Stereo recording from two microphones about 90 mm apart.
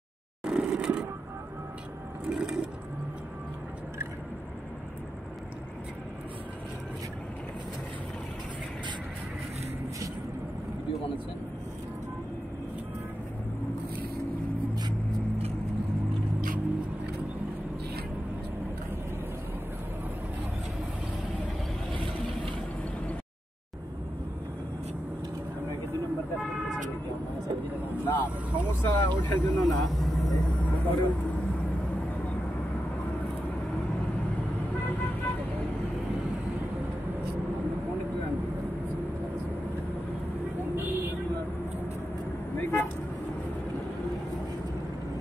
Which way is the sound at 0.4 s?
10° right (ahead or behind).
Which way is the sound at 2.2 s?
10° right (ahead or behind).